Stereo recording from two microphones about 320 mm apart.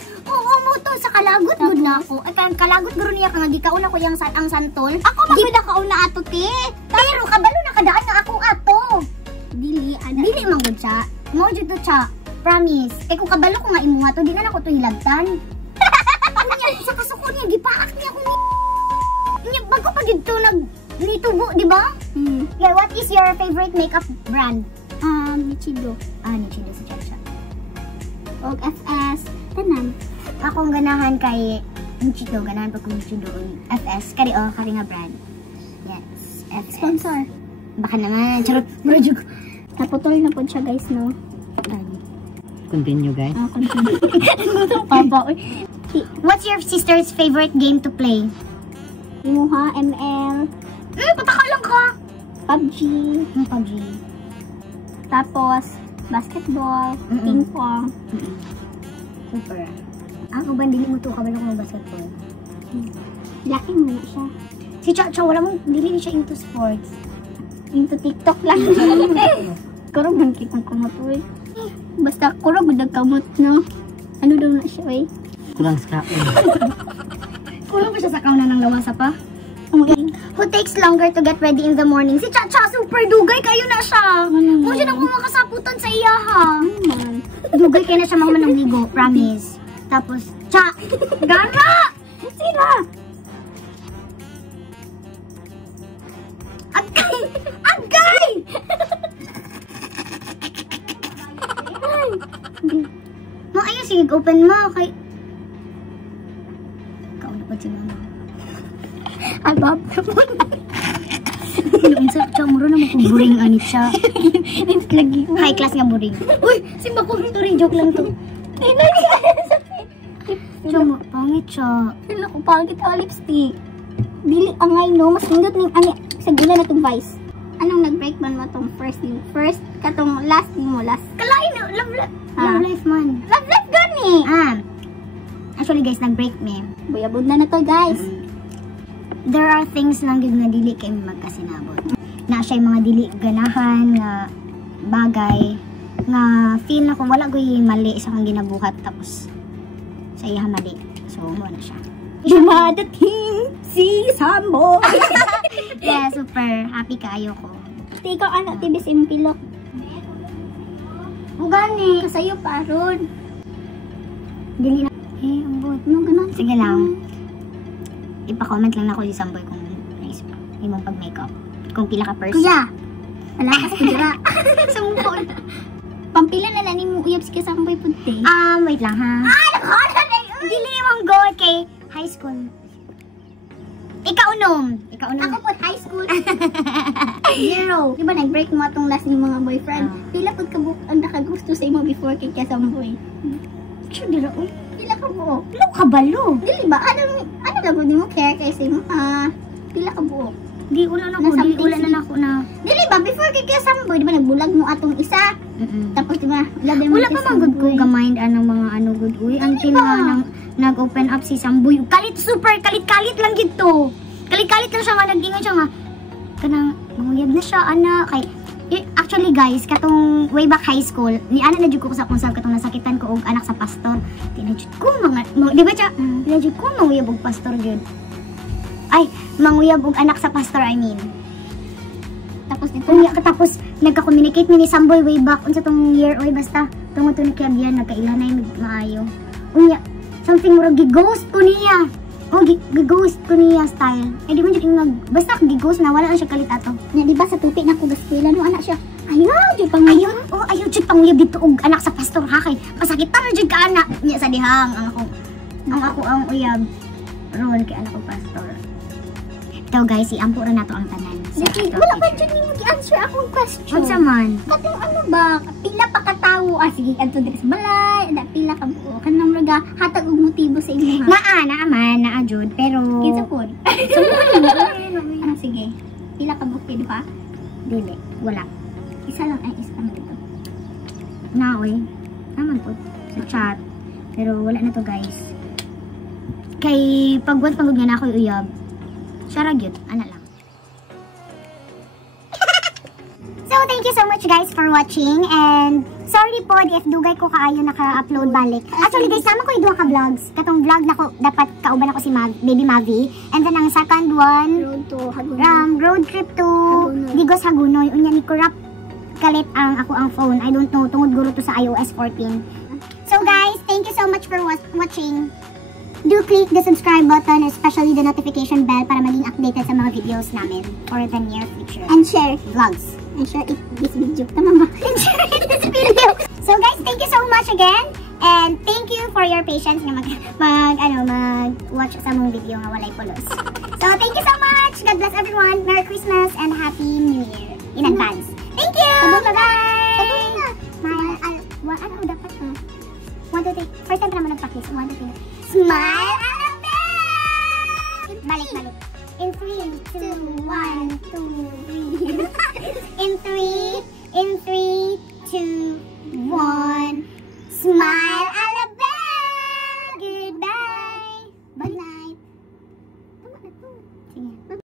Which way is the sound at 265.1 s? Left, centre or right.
Centre.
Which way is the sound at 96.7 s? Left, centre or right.
Centre.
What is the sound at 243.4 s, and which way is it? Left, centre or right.
A child's voice, centre.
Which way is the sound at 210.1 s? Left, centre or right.
Centre.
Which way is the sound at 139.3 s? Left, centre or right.
Centre.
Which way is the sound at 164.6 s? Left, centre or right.
Centre.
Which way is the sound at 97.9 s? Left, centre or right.
Centre.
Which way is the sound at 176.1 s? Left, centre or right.
Centre.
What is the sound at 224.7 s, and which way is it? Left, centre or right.
A woman's voice, centre.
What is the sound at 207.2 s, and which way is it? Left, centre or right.
A woman's voice, centre.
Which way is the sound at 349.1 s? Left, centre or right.
Centre.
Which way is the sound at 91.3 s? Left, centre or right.
Centre.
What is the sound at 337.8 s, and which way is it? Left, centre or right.
Music, centre.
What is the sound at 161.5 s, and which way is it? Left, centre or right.
A child's voice, centre.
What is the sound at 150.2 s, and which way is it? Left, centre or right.
A woman's voice, centre.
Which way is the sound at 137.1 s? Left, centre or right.
Centre.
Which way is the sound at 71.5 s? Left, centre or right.
Centre.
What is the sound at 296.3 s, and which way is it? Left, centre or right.
A child's voice, centre.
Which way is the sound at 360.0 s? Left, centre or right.
Centre.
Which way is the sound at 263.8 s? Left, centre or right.
Centre.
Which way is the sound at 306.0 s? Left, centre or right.
Centre.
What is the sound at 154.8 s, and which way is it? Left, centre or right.
A woman's voice, centre.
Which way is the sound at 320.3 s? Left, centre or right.
Centre.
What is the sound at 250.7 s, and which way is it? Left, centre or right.
A woman's voice, centre.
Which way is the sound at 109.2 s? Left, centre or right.
Centre.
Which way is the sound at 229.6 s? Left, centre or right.
Centre.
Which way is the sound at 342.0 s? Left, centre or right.
Centre.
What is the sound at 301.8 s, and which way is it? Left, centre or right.
A child's voice, centre.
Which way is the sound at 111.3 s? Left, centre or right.
Centre.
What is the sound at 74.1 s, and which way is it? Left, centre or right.
A woman's voice, centre.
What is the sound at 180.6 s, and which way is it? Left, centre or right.
A child's voice, centre.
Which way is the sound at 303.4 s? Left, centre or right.
Left.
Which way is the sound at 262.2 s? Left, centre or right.
Centre.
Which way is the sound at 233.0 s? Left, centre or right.
Centre.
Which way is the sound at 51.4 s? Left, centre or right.
Centre.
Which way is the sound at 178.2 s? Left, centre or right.
Centre.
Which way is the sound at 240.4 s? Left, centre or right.
Centre.